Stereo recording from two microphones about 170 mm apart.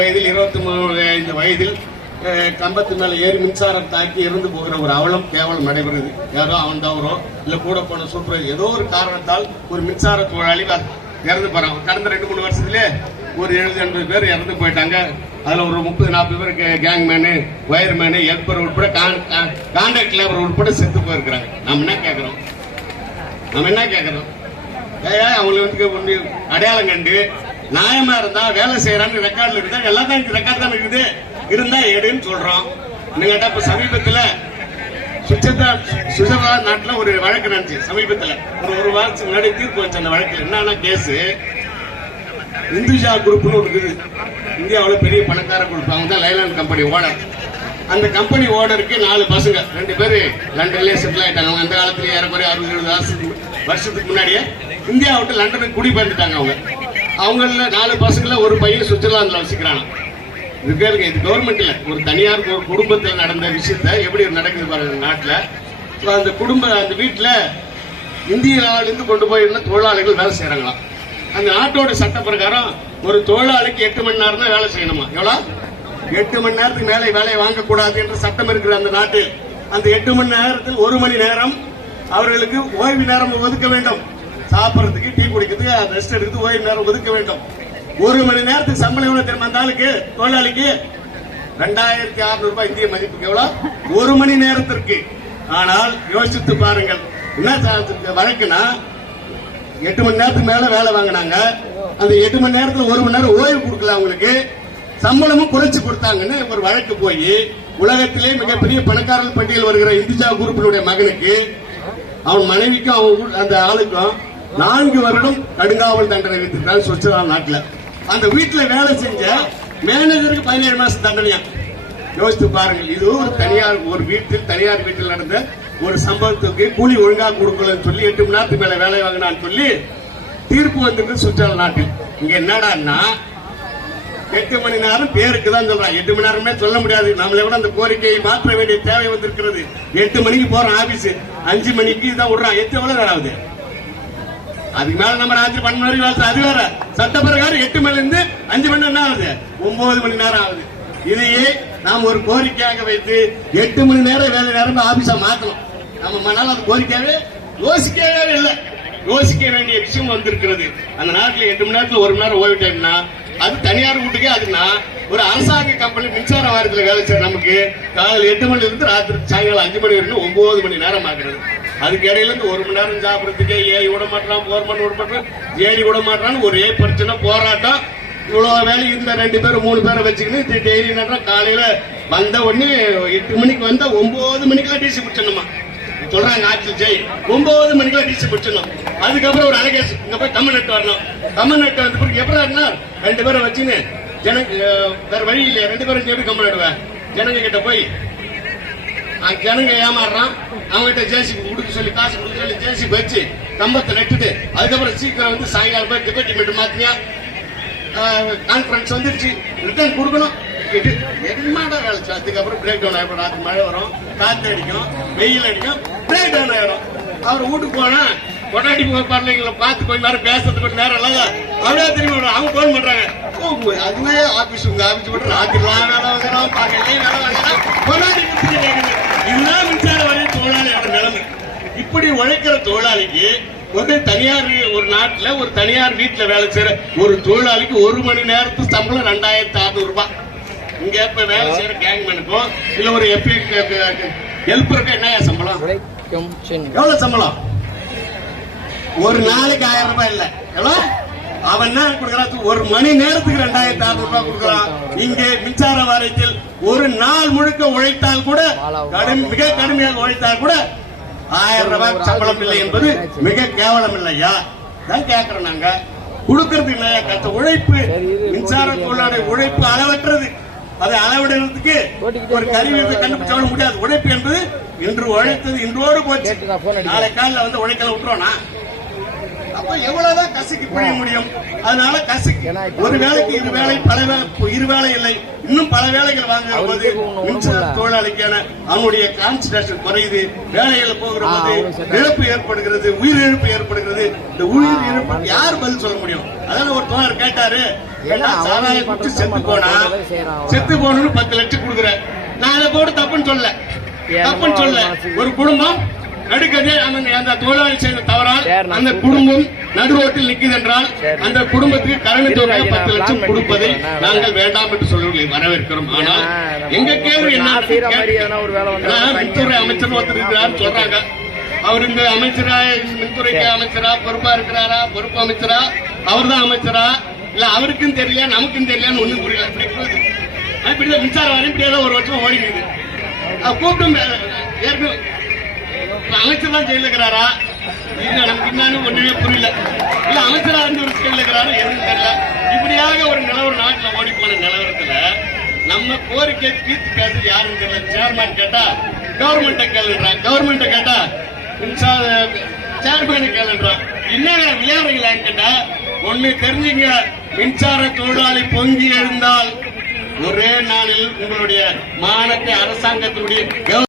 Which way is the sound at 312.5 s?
30° right (ahead or behind).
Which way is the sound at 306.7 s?
Centre (ahead or behind).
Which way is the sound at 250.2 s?
20° left (ahead or behind).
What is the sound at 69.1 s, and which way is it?
A man's voice, 10° left (ahead or behind).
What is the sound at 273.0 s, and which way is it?
A man's voice, 15° left (ahead or behind).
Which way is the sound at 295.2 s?
10° left (ahead or behind).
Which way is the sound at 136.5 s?
15° left (ahead or behind).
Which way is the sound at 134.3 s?
15° left (ahead or behind).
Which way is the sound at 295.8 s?
15° left (ahead or behind).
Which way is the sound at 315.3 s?
5° left (ahead or behind).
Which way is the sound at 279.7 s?
20° left (ahead or behind).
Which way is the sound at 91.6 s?
15° left (ahead or behind).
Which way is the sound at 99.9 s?
20° left (ahead or behind).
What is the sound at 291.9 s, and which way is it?
A man's voice, 15° left (ahead or behind).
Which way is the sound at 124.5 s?
15° left (ahead or behind).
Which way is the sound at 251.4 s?
15° left (ahead or behind).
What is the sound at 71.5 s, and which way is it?
A man's voice, centre (ahead or behind).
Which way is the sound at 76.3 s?
15° left (ahead or behind).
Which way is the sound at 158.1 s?
15° left (ahead or behind).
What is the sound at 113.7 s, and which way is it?
A man's voice, 20° left (ahead or behind).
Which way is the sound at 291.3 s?
25° right (ahead or behind).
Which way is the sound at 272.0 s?
20° right (ahead or behind).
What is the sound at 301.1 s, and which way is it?
A man's voice, centre (ahead or behind).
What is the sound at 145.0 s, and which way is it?
A man's voice, 10° left (ahead or behind).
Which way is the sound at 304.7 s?
Centre (ahead or behind).